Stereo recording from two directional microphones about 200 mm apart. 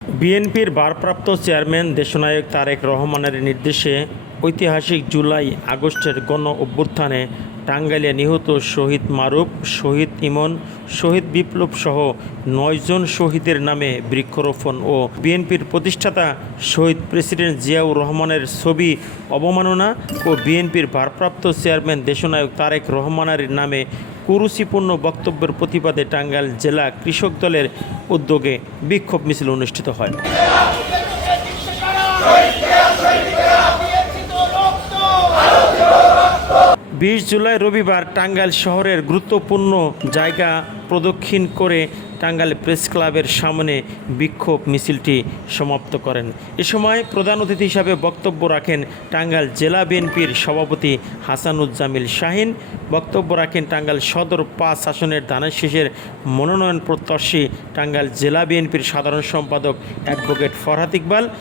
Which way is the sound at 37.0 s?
50° left (ahead or behind).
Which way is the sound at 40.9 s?
45° left (ahead or behind).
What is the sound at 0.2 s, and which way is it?
Speech, 45° left (ahead or behind).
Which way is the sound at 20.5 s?
45° left (ahead or behind).